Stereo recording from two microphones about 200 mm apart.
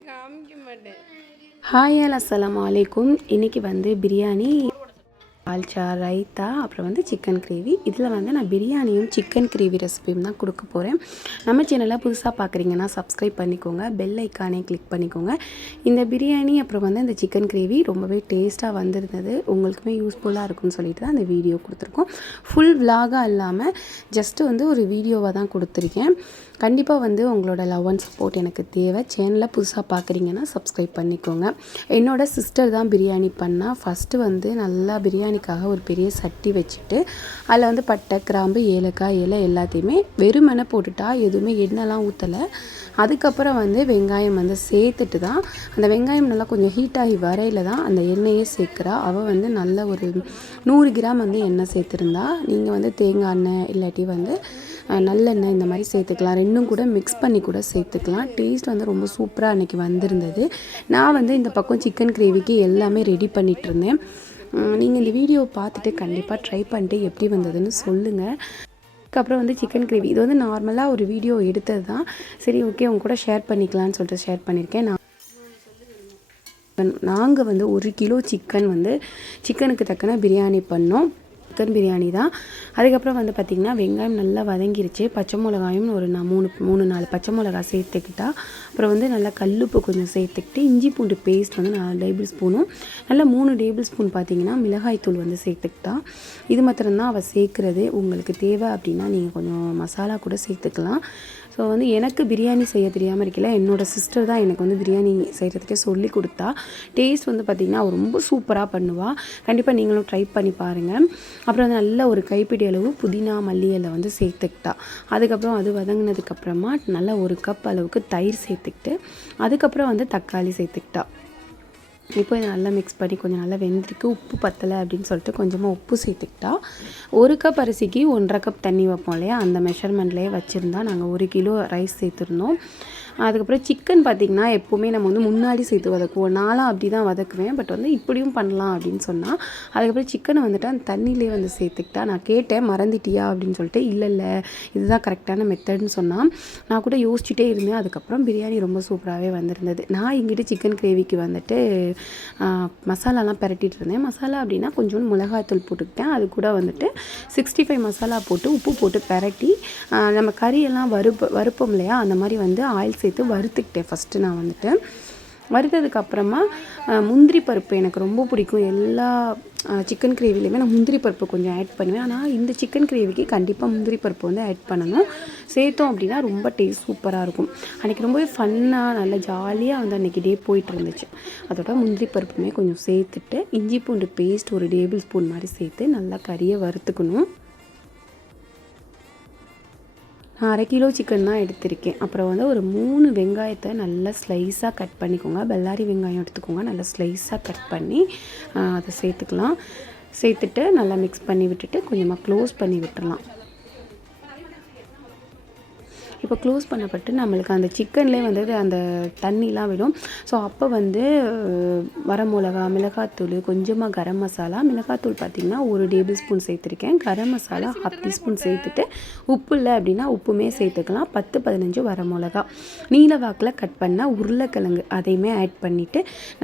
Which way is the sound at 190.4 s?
15° left (ahead or behind).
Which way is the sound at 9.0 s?
30° left (ahead or behind).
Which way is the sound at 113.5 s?
10° left (ahead or behind).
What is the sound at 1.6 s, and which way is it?
A woman's voice, 20° left (ahead or behind).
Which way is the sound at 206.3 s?
5° left (ahead or behind).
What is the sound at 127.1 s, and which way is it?
A woman's voice, 5° right (ahead or behind).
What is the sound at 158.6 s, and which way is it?
Speech, 5° left (ahead or behind).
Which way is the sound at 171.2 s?
5° left (ahead or behind).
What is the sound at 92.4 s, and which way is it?
A woman's voice, centre (ahead or behind).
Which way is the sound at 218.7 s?
5° left (ahead or behind).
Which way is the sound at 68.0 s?
10° left (ahead or behind).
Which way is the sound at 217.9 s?
5° right (ahead or behind).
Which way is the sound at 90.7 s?
5° left (ahead or behind).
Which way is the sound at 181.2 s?
5° left (ahead or behind).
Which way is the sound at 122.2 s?
5° left (ahead or behind).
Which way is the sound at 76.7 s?
10° left (ahead or behind).